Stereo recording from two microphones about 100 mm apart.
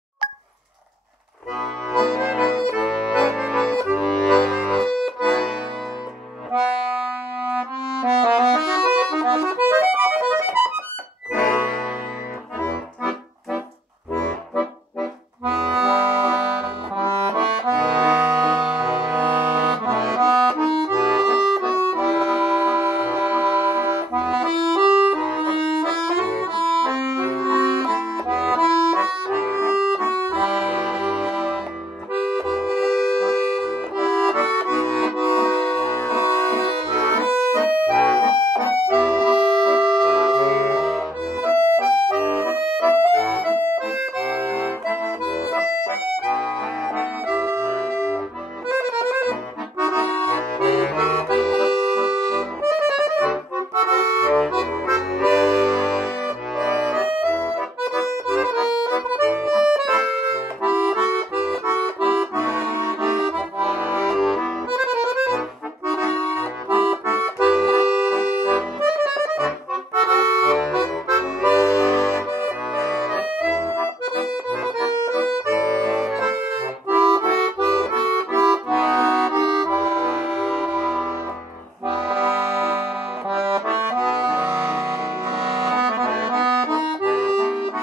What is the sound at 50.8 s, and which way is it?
Accordion, 5° right (ahead or behind).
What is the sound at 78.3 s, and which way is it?
Accordion, 25° right (ahead or behind).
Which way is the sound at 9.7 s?
20° right (ahead or behind).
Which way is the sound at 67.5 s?
10° right (ahead or behind).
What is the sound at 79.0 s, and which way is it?
Music, 30° right (ahead or behind).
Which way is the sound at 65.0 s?
20° right (ahead or behind).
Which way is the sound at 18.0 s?
15° right (ahead or behind).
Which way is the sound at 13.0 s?
Centre (ahead or behind).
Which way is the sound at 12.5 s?
20° left (ahead or behind).